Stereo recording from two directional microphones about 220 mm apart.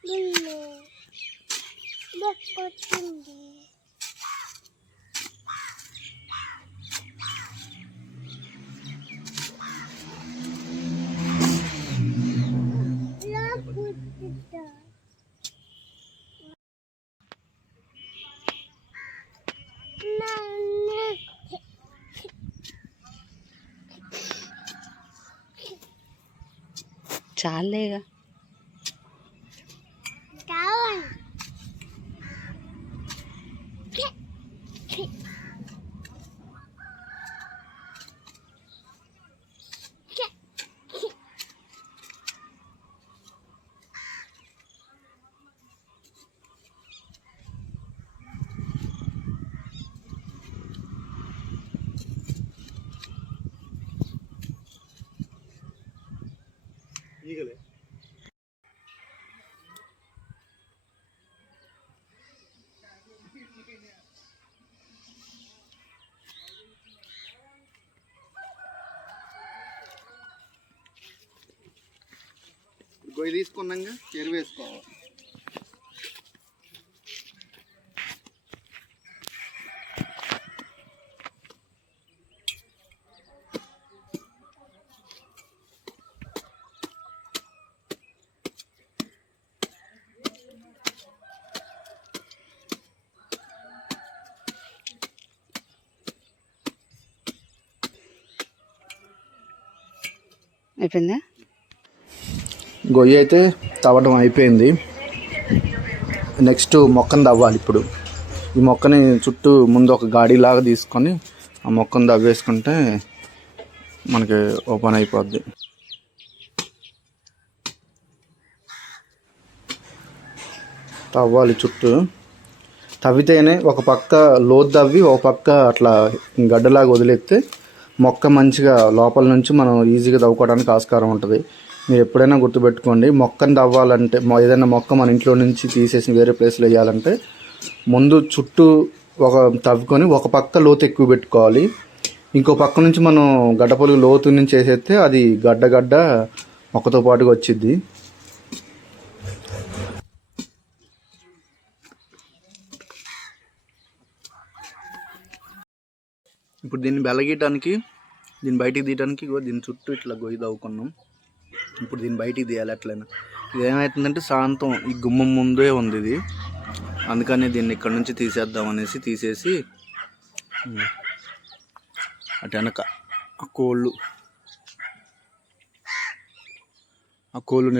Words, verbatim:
నిన్ను దక్కొచ్చింది. చాలేగా ಈಗಲೇ గొయ్యి తీసుకున్నాక ఎరువు వేసుకోవాలి. అయిపోయిందా? గొయ్యి అయితే తవ్వడం అయిపోయింది. నెక్స్ట్ మొక్కను తవ్వాలి. ఇప్పుడు ఈ మొక్కని చుట్టూ ముందు ఒక గాడిలాగా తీసుకొని ఆ మొక్కను తవ్వేసుకుంటే మనకి ఓపెన్ అయిపోద్ది. తవ్వాలి చుట్టూ. తవ్వితేనే ఒక పక్క లోతు తవ్వి ఒక పక్క అట్లా గడ్డలాగా వదిలేస్తే మొక్క మంచిగా లోపల నుంచి మనం ఈజీగా తవ్వుకోవడానికి ఆస్కారం ఉంటుంది. మీరు ఎప్పుడైనా గుర్తుపెట్టుకోండి, మొక్కను తవ్వాలంటే ఏదైనా మొక్క మన ఇంట్లో నుంచి తీసేసి వేరే ప్లేస్లో వేయాలంటే ముందు చుట్టూ ఒక తవ్వుకొని ఒక పక్క లోతు ఎక్కువ పెట్టుకోవాలి. ఇంకో పక్క నుంచి మనం గడ్డపొలుగు లోతు నుంచి వేసేస్తే అది గడ్డ గడ్డ మొక్కతో పాటుగా వచ్చిద్ది. ఇప్పుడు దీన్ని బెల్లగీయటానికి దీన్ని బయటికి తీయడానికి దీని చుట్టూ ఇట్లా గొయ్యి తవ్వుకున్నాం. ఇప్పుడు దీన్ని బయటికి తీయాలి. ఎట్లయినా ఇది ఏమవుతుందంటే సాయంత్రం ఈ గుమ్మం ముందే ఉంది ఇది, అందుకని దీన్ని ఇక్కడ నుంచి తీసేద్దాం అనేసి తీసేసి అటు వెనక ఆ కోళ్ళు ఆ కోళ్ళు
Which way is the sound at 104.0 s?
35° right (ahead or behind).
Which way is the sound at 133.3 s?
10° right (ahead or behind).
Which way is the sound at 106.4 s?
20° right (ahead or behind).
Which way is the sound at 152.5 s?
5° right (ahead or behind).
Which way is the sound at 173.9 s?
35° right (ahead or behind).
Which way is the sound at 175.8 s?
Centre (ahead or behind).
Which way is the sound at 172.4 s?
5° left (ahead or behind).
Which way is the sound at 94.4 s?
5° left (ahead or behind).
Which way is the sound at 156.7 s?
Centre (ahead or behind).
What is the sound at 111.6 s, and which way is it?
Speech, 5° right (ahead or behind).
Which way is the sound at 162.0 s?
5° right (ahead or behind).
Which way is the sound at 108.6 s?
10° right (ahead or behind).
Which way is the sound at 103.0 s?
25° right (ahead or behind).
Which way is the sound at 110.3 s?
10° left (ahead or behind).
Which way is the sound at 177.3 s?
Centre (ahead or behind).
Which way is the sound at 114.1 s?
10° right (ahead or behind).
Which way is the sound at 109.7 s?
Centre (ahead or behind).